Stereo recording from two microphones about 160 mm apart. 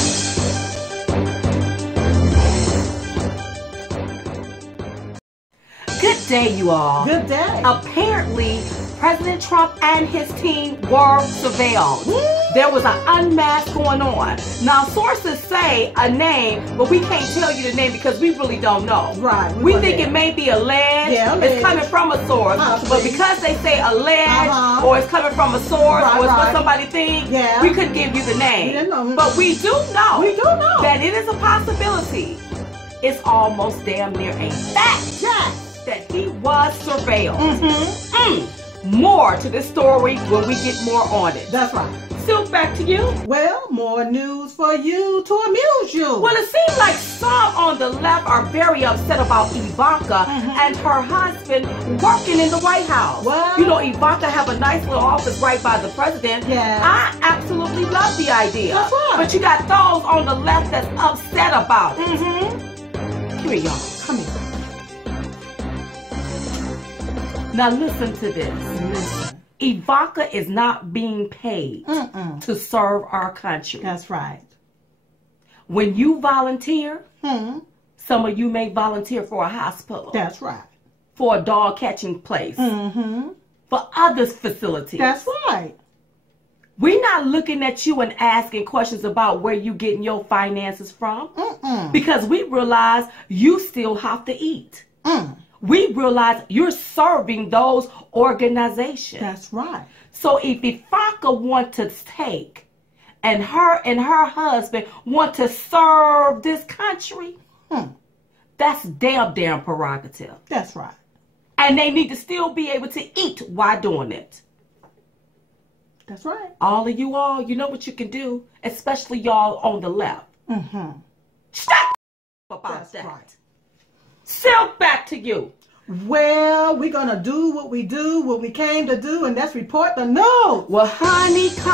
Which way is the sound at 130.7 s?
15° left (ahead or behind).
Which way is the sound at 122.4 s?
10° left (ahead or behind).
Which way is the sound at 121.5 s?
5° left (ahead or behind).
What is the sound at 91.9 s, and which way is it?
A woman's voice, 10° left (ahead or behind).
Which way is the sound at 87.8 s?
10° left (ahead or behind).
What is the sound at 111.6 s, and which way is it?
A woman's voice, 10° left (ahead or behind).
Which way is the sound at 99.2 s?
20° right (ahead or behind).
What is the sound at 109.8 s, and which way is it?
A woman's voice, 10° left (ahead or behind).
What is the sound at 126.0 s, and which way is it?
Speech, 25° right (ahead or behind).